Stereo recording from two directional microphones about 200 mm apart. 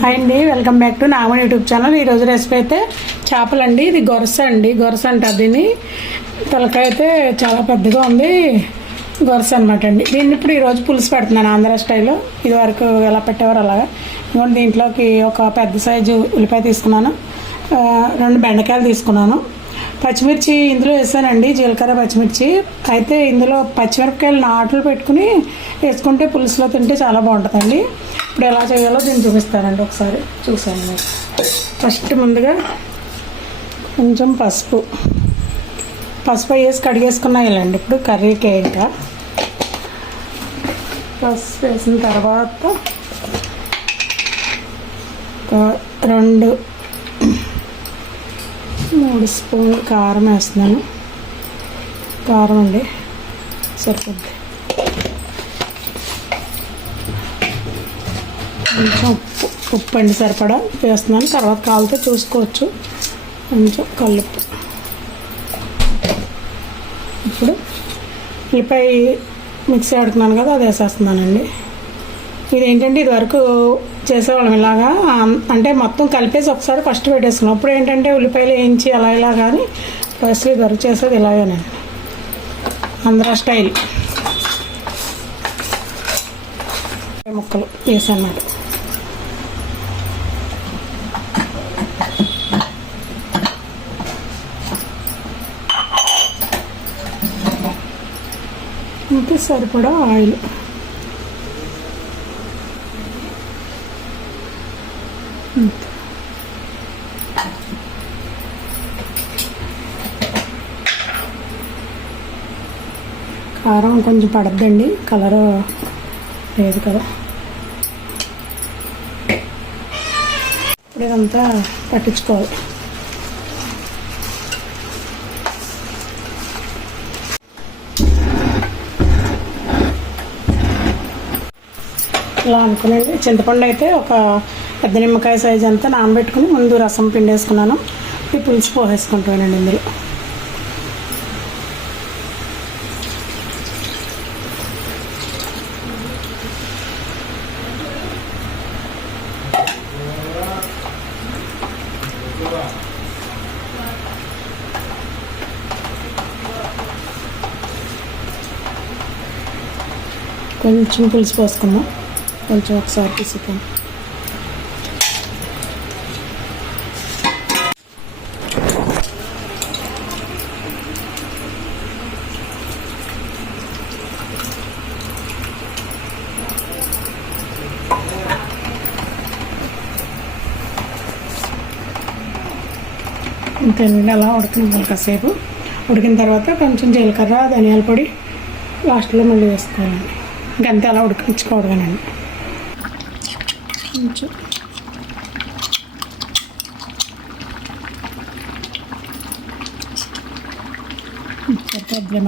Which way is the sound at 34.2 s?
40° right (ahead or behind).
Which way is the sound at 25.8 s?
35° right (ahead or behind).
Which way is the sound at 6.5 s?
35° right (ahead or behind).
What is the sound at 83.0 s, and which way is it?
A woman's voice, 35° right (ahead or behind).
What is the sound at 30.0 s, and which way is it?
Speech, 40° right (ahead or behind).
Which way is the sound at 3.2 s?
35° right (ahead or behind).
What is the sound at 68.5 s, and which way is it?
A woman's voice, 50° right (ahead or behind).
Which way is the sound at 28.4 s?
45° right (ahead or behind).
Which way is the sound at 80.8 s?
40° right (ahead or behind).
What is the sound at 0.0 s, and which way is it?
A woman's voice, 10° right (ahead or behind).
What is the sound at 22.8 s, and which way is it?
Speech, 35° right (ahead or behind).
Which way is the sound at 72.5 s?
40° right (ahead or behind).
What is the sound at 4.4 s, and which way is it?
Speech, 55° right (ahead or behind).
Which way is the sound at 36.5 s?
30° right (ahead or behind).